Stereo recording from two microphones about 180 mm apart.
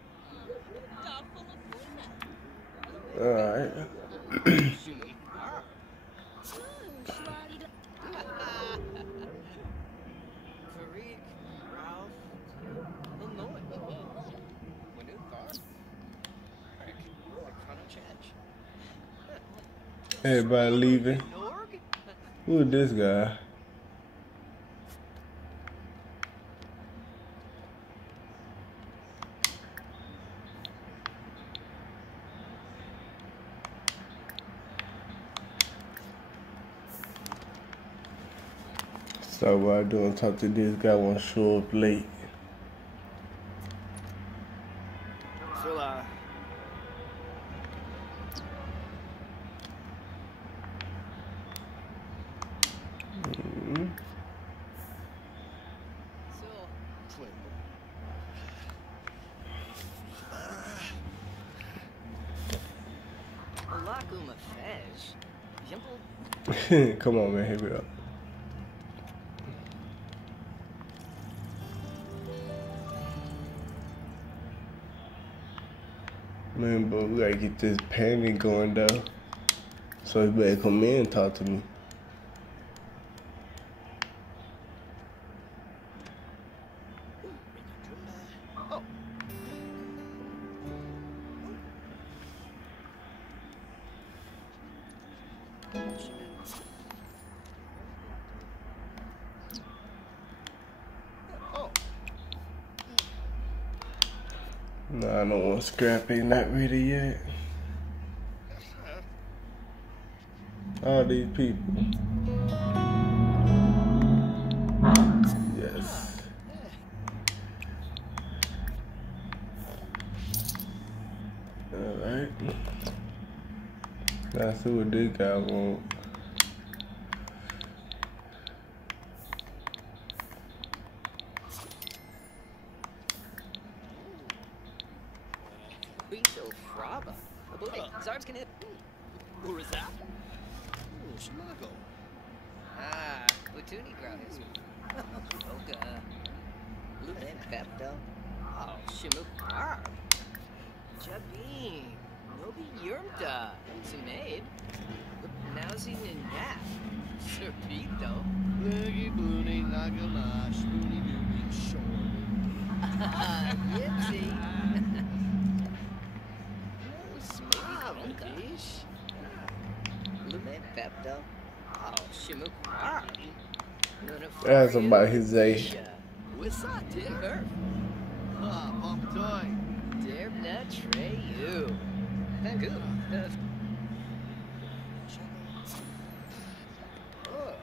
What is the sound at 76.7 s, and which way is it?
Speech, 15° left (ahead or behind).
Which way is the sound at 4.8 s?
Centre (ahead or behind).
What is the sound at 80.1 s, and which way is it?
Speech, 15° left (ahead or behind).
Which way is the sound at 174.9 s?
20° left (ahead or behind).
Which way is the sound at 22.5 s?
5° left (ahead or behind).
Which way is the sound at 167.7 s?
Centre (ahead or behind).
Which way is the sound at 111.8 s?
Centre (ahead or behind).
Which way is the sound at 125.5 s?
15° left (ahead or behind).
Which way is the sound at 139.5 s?
Centre (ahead or behind).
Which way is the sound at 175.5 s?
Centre (ahead or behind).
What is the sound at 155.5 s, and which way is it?
Vehicle, centre (ahead or behind).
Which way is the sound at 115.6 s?
15° left (ahead or behind).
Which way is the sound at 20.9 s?
Centre (ahead or behind).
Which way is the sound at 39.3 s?
15° left (ahead or behind).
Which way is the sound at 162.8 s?
Centre (ahead or behind).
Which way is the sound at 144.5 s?
Centre (ahead or behind).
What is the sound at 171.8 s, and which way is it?
Speech, centre (ahead or behind).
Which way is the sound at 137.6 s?
Centre (ahead or behind).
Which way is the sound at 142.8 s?
Centre (ahead or behind).